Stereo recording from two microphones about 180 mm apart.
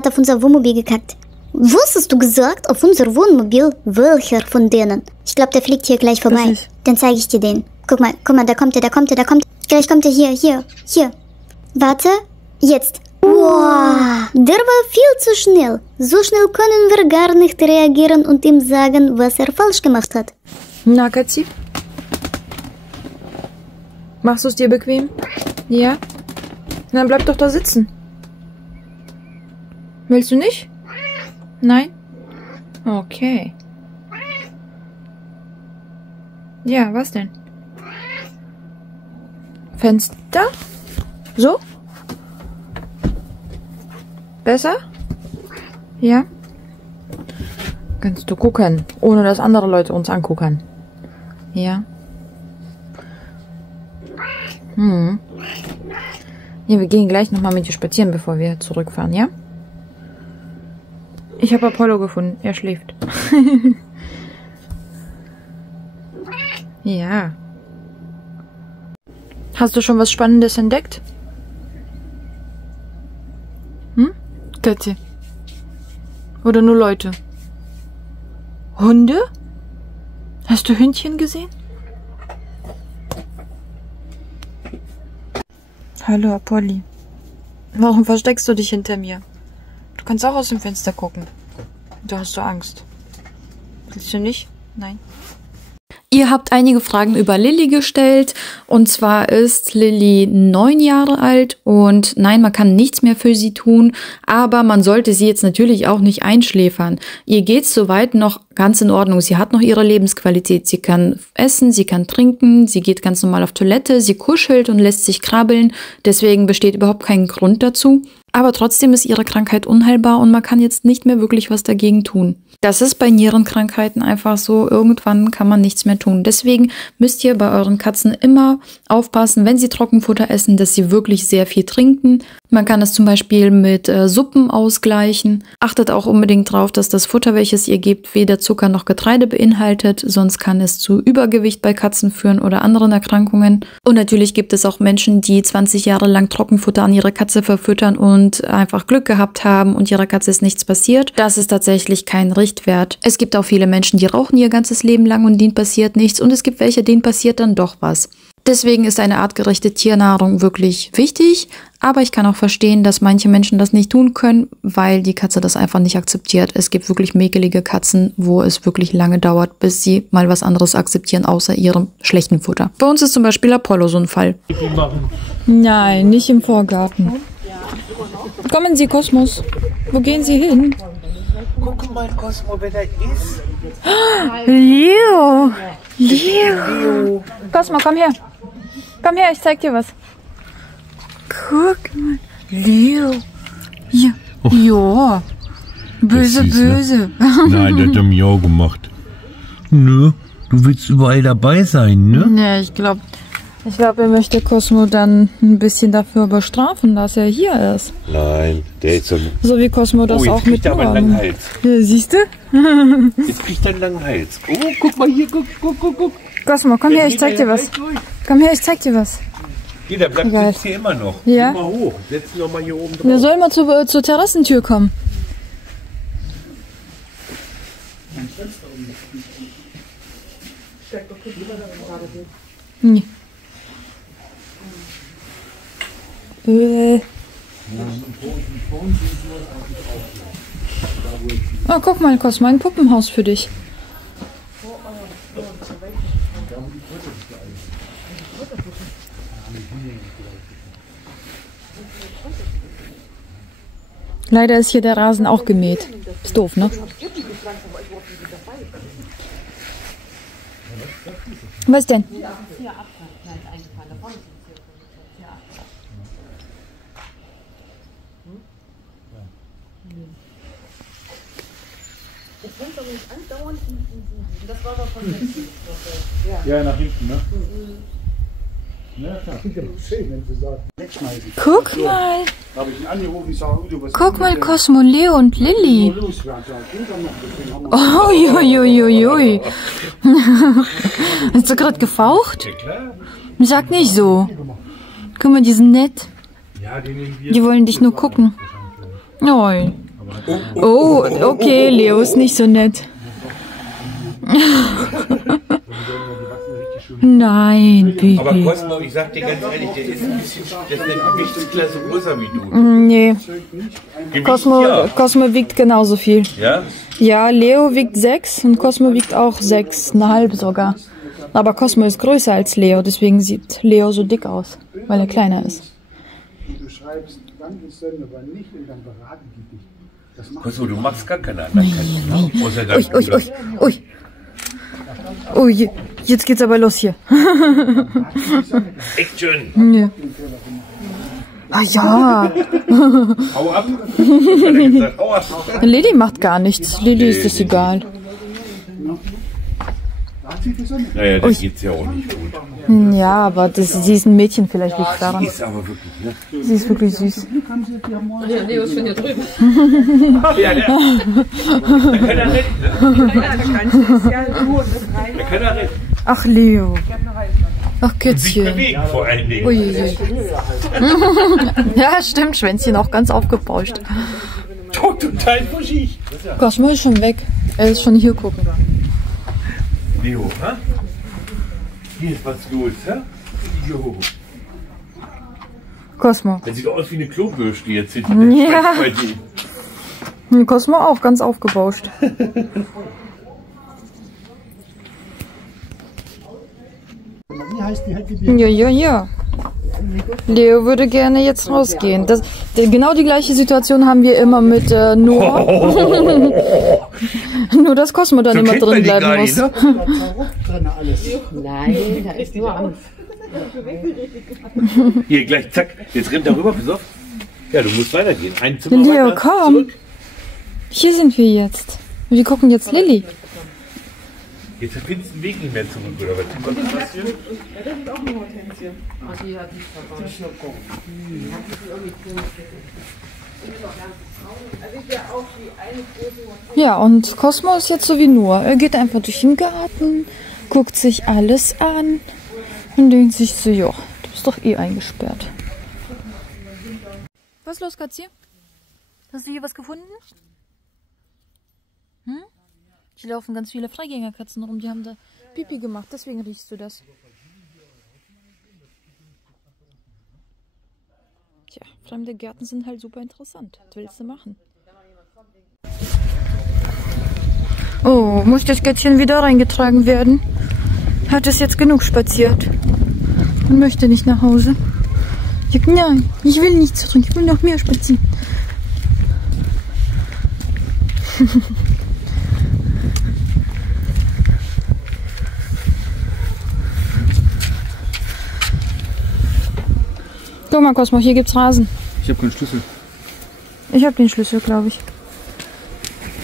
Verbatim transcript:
auf unser Wohnmobil gekackt. Wusstest du gesagt, auf unser Wohnmobil? Welcher von denen? Ich glaube, der fliegt hier gleich vorbei. Dann zeige ich dir den. Guck mal, guck mal, da kommt er, da kommt er, da kommt er. Gleich kommt er hier, hier, hier. Warte, jetzt. Wow, der war viel zu schnell. So schnell können wir gar nicht reagieren und ihm sagen, was er falsch gemacht hat. Na, Katzi? Machst du es dir bequem? Ja? Dann bleib doch da sitzen. Willst du nicht? Nein? Okay. Ja, was denn? Fenster? So? Besser? Ja? Kannst du gucken, ohne dass andere Leute uns angucken. Ja? Hm. Ja, wir gehen gleich nochmal mit dir spazieren, bevor wir zurückfahren, ja? Ich habe Apollo gefunden. Er schläft. Ja. Hast du schon was Spannendes entdeckt? Hm? Katze? Oder nur Leute? Hunde? Hast du Hündchen gesehen? Hallo, Apolli. Warum versteckst du dich hinter mir? Du kannst auch aus dem Fenster gucken. Du hast so Angst. Willst du nicht? Nein. Ihr habt einige Fragen über Lilly gestellt. Und zwar ist Lilly neun Jahre alt. Und nein, man kann nichts mehr für sie tun. Aber man sollte sie jetzt natürlich auch nicht einschläfern. Ihr geht's soweit noch ganz in Ordnung. Sie hat noch ihre Lebensqualität. Sie kann essen, sie kann trinken, sie geht ganz normal auf Toilette, sie kuschelt und lässt sich krabbeln. Deswegen besteht überhaupt kein Grund dazu. Aber trotzdem ist ihre Krankheit unheilbar und man kann jetzt nicht mehr wirklich was dagegen tun. Das ist bei Nierenkrankheiten einfach so. Irgendwann kann man nichts mehr tun. Deswegen müsst ihr bei euren Katzen immer aufpassen, wenn sie Trockenfutter essen, dass sie wirklich sehr viel trinken. Man kann das zum Beispiel mit äh, Suppen ausgleichen. Achtet auch unbedingt darauf, dass das Futter, welches ihr gebt, weder Zucker noch Getreide beinhaltet. Sonst kann es zu Übergewicht bei Katzen führen oder anderen Erkrankungen. Und natürlich gibt es auch Menschen, die zwanzig Jahre lang Trockenfutter an ihre Katze verfüttern und und einfach Glück gehabt haben und ihrer Katze ist nichts passiert. Das ist tatsächlich kein Richtwert. Es gibt auch viele Menschen, die rauchen ihr ganzes Leben lang und denen passiert nichts und es gibt welche, denen passiert dann doch was. Deswegen ist eine artgerechte Tiernahrung wirklich wichtig, aber ich kann auch verstehen, dass manche Menschen das nicht tun können, weil die Katze das einfach nicht akzeptiert. Es gibt wirklich mäkelige Katzen, wo es wirklich lange dauert, bis sie mal was anderes akzeptieren, außer ihrem schlechten Futter. Bei uns ist zum Beispiel Apollo so ein Fall. Nein, nicht im Vorgarten. Kommen Sie, Kosmos. Wo gehen Sie hin? Guck mal, Kosmo, wer da ist. Leo. Leo. Kosmo, komm her. Komm her, ich zeig dir was. Guck mal. Leo. Ja. Oh. Ja. Böse, böse. Nein, der hat er Miau gemacht. Nö, du willst überall dabei sein, ne? Ne, ich glaube... Ich glaube, er möchte Cosmo dann ein bisschen dafür bestrafen, dass er hier ist. Nein, der ist so... So wie Cosmo das oh, auch mit mir haben. Ja, siehst du? Jetzt kriegt er einen langen Hals. Oh, guck mal hier, guck, guck, guck, guck. Cosmo, komm her, ich zeig dir was. Komm her, ich zeig dir was. Hier, der bleibt jetzt hier immer noch. Ja. Geh mal hoch, setz ihn noch mal hier oben drauf. Wir sollen mal zur, zur Terrassentür kommen. Nee. Äh. Oh, guck mal, Cosmo, ein Puppenhaus für dich. Leider ist hier der Rasen auch gemäht. Ist doof, ne? Was denn? Ja. Hm? Ja. Hm. Jetzt fängt doch nicht andauernd. Das war doch von letzter Woche. Ja. Ja, nach hinten, ne? Mhm. Ja, klar. Schön, wenn Sie sagen. Wegschmeißen. Guck so. mal. Da habe ich ihn angerufen, ich sage, Udo, was Guck mal, Cosmo, Leo und Lilly. Oh, juiuiuiui. Hast du gerade gefaucht? Ja, klar. Sag nicht so. Guck mal, die sind nett. Ja, die nehmen wir. Die wollen dich nur gucken. Oh. Oh, okay, Leo ist nicht so nett. Nein, Baby. Aber Cosmo, ich sag dir ganz ehrlich, der ist ein bisschen, der ist eine Gewichtsklasse größer wie du. Nee. Cosmo, Cosmo wiegt genauso viel. Ja? Ja, Leo wiegt sechs und Cosmo wiegt auch sechs, eine halbe sogar. Aber Cosmo ist größer als Leo, deswegen sieht Leo so dick aus, weil er kleiner ist. Du schreibst, dann ist er aber nicht in deinem Beratengebiet. Cosmo, du machst gar keine anderen Katzen. Ui, ui, ui, ui. Ui, jetzt geht's aber los hier. Echt schön. Ja. Ah ja. Hau ab. Hau ab. Lilly macht gar nichts. Lilly ist das egal. Naja, das geht's ja auch nicht gut. Ja, aber das, sie ist ein Mädchen, vielleicht liegt es daran. Sie ist aber wirklich, ne? Sie ist wirklich süß. Ja, Leo ist schon hier drüben. Ja, der. Da kann er retten, ne? Da kann er retten. Ach, Leo. Ach, Kätzchen. Sich bewegen vor allen Dingen. Ui. Ja, stimmt, Schwänzchen auch ganz aufgebauscht. Total buschig. Cosmo ist schon weg. Er ist schon hier gucken. Leo, hä? Hier ist was los, hä? Jo. Cosmo. Das sieht doch aus wie eine Klobürste jetzt hinter dem ja. Bei dir. Cosmo auch ganz aufgebauscht. Wie heißt die? Ja, ja, ja. Leo würde gerne jetzt rausgehen. Das, genau die gleiche Situation haben wir immer mit äh, Noah. Oh. Nur, dass Cosmo dann so immer drin bleiben muss. Ne? Nein, da ist nur Angst. Hier, gleich, zack. Jetzt rennt er rüber, pass auf. Ja, du musst weitergehen. Ein Zimmer Leo, weiter, komm. Zurück. Hier sind wir jetzt. Wir gucken jetzt Lilly. Jetzt findest du den Weg nicht mehr zurück, oder was? Was ist das hier? Ja, das ist auch ein Hortensien. Ah, die hat die verbaut. Die Schnuckung. Die hat sich irgendwie zugeschnitten. Also ich wäre auch die eine große Hortensie. Ja, und Cosmo ist jetzt so wie Noah. Er geht einfach durch den Garten, guckt sich alles an und denkt sich so, ja, du bist doch eh eingesperrt. Was ist los, Katzi? Hast du hier was gefunden? Hm? Hier laufen ganz viele Freigängerkatzen rum, die haben da Pipi gemacht, deswegen riechst du das. Tja, fremde Gärten sind halt super interessant. Was willst du machen? Oh, muss das Kätzchen wieder reingetragen werden? Hat es jetzt genug spaziert und möchte nicht nach Hause. Ich, nein, ich will nicht zurück, ich will noch mehr spazieren. Guck mal, Cosmo, hier gibt's Rasen. Ich habe keinen Schlüssel. Ich habe den Schlüssel, glaube ich.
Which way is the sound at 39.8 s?
10° left (ahead or behind).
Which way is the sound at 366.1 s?
15° left (ahead or behind).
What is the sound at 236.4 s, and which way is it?
Speech, 35° left (ahead or behind).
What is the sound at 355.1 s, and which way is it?
Speech, 15° right (ahead or behind).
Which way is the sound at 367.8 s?
25° left (ahead or behind).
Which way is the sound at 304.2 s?
35° left (ahead or behind).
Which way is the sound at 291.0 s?
25° left (ahead or behind).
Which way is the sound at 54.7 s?
5° left (ahead or behind).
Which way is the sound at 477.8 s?
15° left (ahead or behind).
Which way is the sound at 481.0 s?
20° left (ahead or behind).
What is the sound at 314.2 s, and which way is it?
Speech, 20° left (ahead or behind).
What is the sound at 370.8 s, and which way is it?
Speech, 25° left (ahead or behind).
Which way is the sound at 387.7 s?
10° right (ahead or behind).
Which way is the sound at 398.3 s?
25° left (ahead or behind).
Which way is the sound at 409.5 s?
20° left (ahead or behind).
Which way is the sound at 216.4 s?
10° left (ahead or behind).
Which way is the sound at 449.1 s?
10° left (ahead or behind).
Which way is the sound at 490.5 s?
30° left (ahead or behind).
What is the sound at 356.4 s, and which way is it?
Speech, 15° left (ahead or behind).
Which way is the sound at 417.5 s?
10° left (ahead or behind).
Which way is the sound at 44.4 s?
5° left (ahead or behind).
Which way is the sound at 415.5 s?
Centre (ahead or behind).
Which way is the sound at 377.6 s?
20° left (ahead or behind).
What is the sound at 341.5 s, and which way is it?
Speech, 20° left (ahead or behind).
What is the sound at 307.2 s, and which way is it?
Speech, 30° left (ahead or behind).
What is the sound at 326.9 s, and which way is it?
A man's voice, 15° left (ahead or behind).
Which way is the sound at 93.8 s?
20° left (ahead or behind).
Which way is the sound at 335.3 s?
15° left (ahead or behind).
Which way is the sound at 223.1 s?
30° left (ahead or behind).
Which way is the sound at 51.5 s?
5° left (ahead or behind).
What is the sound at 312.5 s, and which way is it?
Speech, 35° left (ahead or behind).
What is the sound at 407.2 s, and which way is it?
Speech, 20° left (ahead or behind).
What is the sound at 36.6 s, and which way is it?
Speech, 5° left (ahead or behind).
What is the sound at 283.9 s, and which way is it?
A woman's voice, 25° left (ahead or behind).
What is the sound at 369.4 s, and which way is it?
Speech, 20° left (ahead or behind).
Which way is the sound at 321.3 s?
35° left (ahead or behind).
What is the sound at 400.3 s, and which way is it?
Speech, 25° left (ahead or behind).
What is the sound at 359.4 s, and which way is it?
Speech, 30° left (ahead or behind).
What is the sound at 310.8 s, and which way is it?
Speech, 20° left (ahead or behind).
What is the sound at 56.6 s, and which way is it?
Speech, 10° left (ahead or behind).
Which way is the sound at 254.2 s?
20° left (ahead or behind).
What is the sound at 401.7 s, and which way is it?
A woman's voice, 25° left (ahead or behind).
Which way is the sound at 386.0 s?
15° left (ahead or behind).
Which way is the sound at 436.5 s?
30° left (ahead or behind).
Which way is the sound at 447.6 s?
25° left (ahead or behind).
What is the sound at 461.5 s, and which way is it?
Speech, 30° left (ahead or behind).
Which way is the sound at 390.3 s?
15° left (ahead or behind).